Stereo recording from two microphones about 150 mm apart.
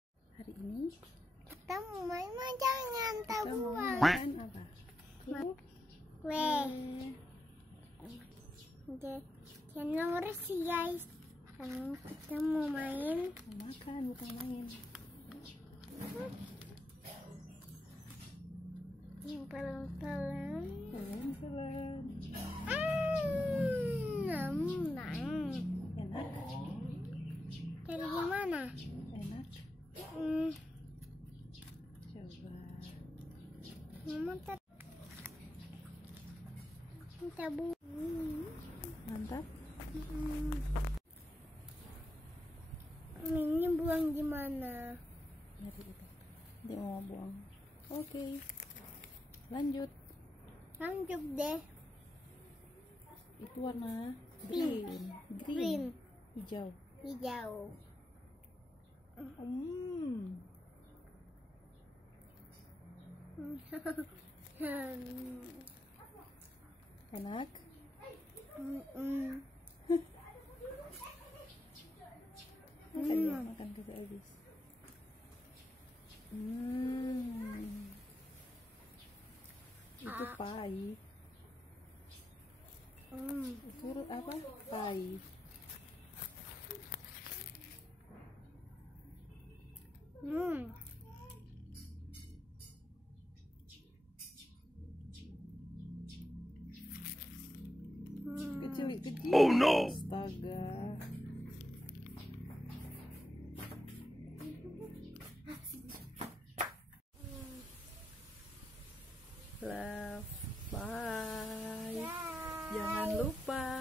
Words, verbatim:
Hari ini kita mau main jangan tabuan. Main apa? Weh. Channel Resi guys. Sekarang kita mau main. Mau makan bukan main. Yang pelan-pelan. Pelan-pelan. Dari gimana? Enak. Hmm. Coba. Mama ter. Tabu. Hmm. Mantap. Hmm. Ini buang gimana? Nanti itu. Dia mau buang. Oke. Okay. Lanjut. Lanjut deh. Itu warna green. Green. Green. Hijau. Hijau. Hmm. Enak. Mm-mm. Makan mm. ya, makan sampai habis. Hmm. Itu pai. Hmm. Itu apa? Pai. Hmm. Kecil-kecil. Oh no. Astaga. Love. Bye. Bye. Jangan lupa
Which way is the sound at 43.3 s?
15° right (ahead or behind).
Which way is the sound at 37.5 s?
10° left (ahead or behind).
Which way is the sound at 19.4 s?
Centre (ahead or behind).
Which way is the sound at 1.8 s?
25° right (ahead or behind).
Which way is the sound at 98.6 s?
35° left (ahead or behind).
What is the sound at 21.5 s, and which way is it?
Female singing, 40° left (ahead or behind).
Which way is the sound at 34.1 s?
10° right (ahead or behind).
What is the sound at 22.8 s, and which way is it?
Cat, 10° right (ahead or behind).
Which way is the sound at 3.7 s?
15° right (ahead or behind).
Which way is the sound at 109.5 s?
10° left (ahead or behind).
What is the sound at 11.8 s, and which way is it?
Child singing, 10° right (ahead or behind).